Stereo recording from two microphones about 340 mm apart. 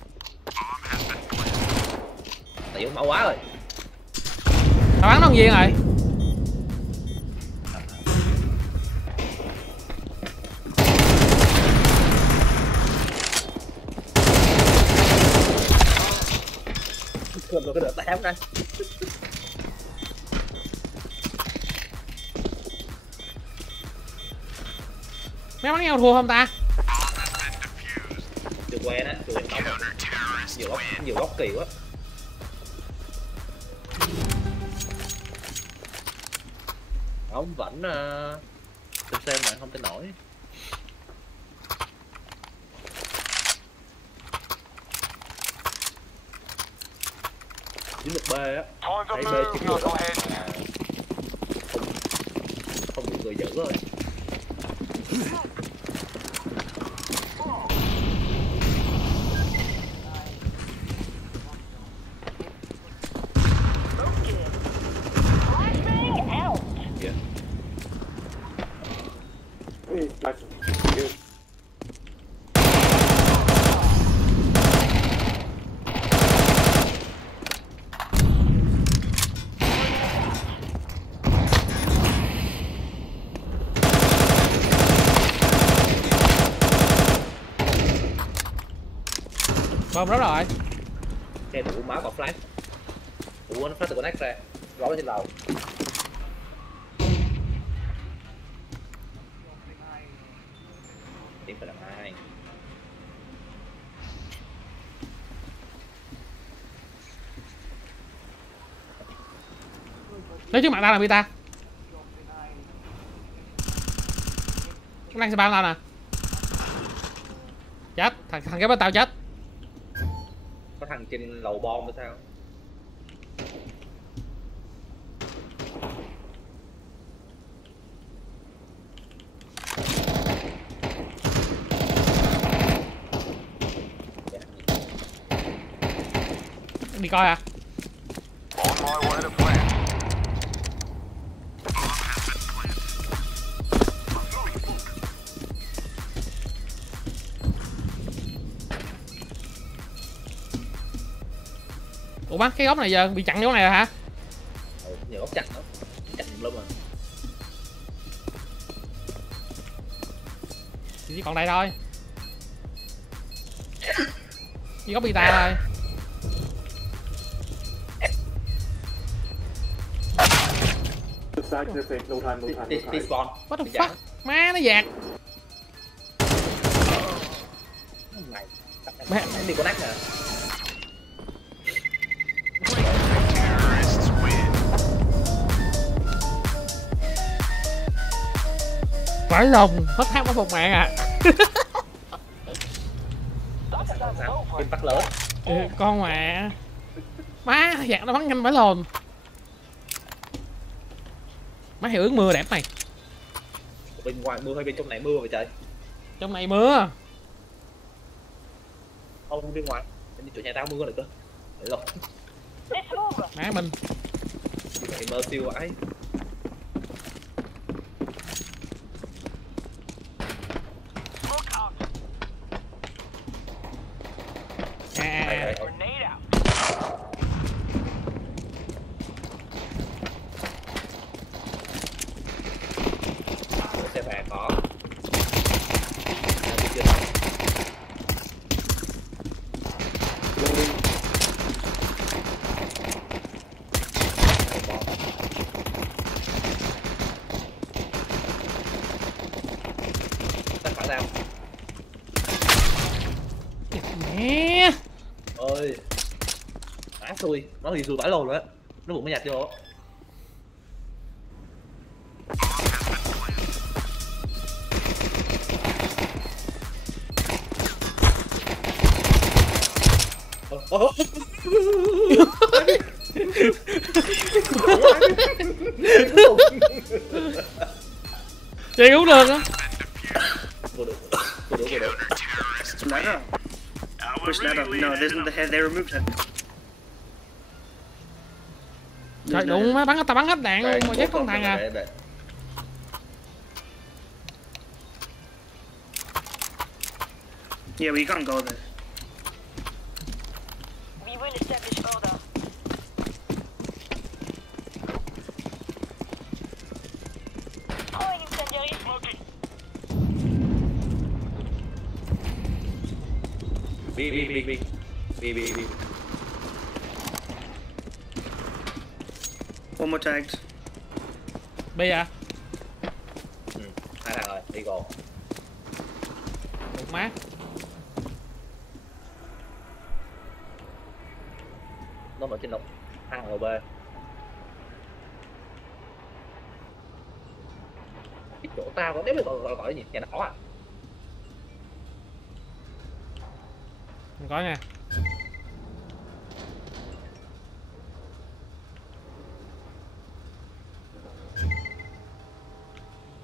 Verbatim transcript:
Tiểu máu quá rồi. Tao bắn đồng viên rồi. Cướp được cái đợt tám đây. Mấy bắn nhau thua không ta? Chưa quen á, tụi em bóng rồi. Nhiều góc, nhiều góc kỳ quá. Ông vẫn uh, xem xem bạn không tin nổi. Chiến lược B á, thấy B chiến lược đó mà không, không được người giữ rồi. Bom đó rồi. Cái đủ máu còn flash. Ủa nó flash từ con nách ra. Gõ lên trên đầu. Tiếp phải làm hai. Lấy trước mặt tao làm gì ta? Nó đang spam tao nè. Chết, thằng thằng cái bên tao chết. Có thằng trên lầu bom hay sao? Đi coi à? Ủa bác, cái góc này giờ bị chặn chỗ này rồi hả? Ừ, nhiều góc chặn đó. Chặn lắm mà. Chỉ còn đây thôi. Chỉ góc bị ta thôi. What the fuck? Má nó dạt. Này, mẹ đi con nách nè. Phải lòng hết thang có một mạng à. Kim tắc lớn. Ừ, con mẹ má dạng nó bắn nhanh phải lồn. Má hiệu ứng mưa đẹp này. Bên ngoài mưa hay bên trong này mưa vậy trời? Trong này mưa. Không bên ngoài, bên chỗ nhà tao mưa được cơ. Đấy rồi. Má mình. Này mơ siêu vãi. À. Xe vàng có. Tắt phải ra. Mẹ ơi, má xui, nó thì xui bãi lồn rồi á, nó bụng mới nhặt vô. Chị uống được á. Cô được, cô được, cô được. Sniper. Push sniper. No, it isn't the head. They removed him. Trời đúng má, bắn tao bắn hết đạn luôn mà chết con thằng à. Yeah, we can't go there. We will establish order. Oh, incendiary smoking. B, B, B, B, B, B, B. One more tagged. B à? Ừ, hai thằng rồi, đi còn. Một mát. Nó ở trên lục, hai thằng ở B. Cái chỗ tao có, nếu mà gọi gọi gì, nhà đỏ à? Không có nha.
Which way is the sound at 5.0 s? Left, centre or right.
Centre.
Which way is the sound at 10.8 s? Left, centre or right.
Centre.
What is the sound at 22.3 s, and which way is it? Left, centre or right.
Music, centre.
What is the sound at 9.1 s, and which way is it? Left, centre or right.
Music, left.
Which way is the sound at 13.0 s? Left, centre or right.
Centre.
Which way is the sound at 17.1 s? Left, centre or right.
Centre.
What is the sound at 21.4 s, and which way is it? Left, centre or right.
Clip-clop, centre.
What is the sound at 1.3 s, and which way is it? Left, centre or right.
Fusillade, centre.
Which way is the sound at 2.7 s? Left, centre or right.
Centre.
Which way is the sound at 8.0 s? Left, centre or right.
Left.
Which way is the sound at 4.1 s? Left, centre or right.
Left.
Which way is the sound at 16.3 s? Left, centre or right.
Centre.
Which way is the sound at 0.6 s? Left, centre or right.
Centre.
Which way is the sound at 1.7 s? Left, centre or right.
Centre.